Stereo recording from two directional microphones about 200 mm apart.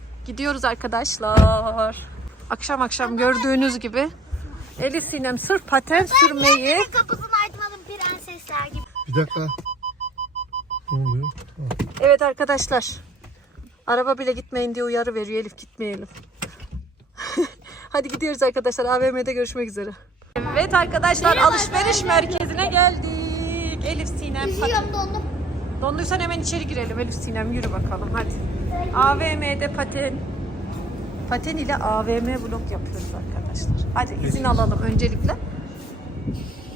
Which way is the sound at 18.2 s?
15° left (ahead or behind).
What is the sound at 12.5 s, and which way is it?
A man's voice, 15° left (ahead or behind).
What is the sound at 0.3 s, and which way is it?
A man's voice, centre (ahead or behind).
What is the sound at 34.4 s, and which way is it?
A woman's voice, 5° left (ahead or behind).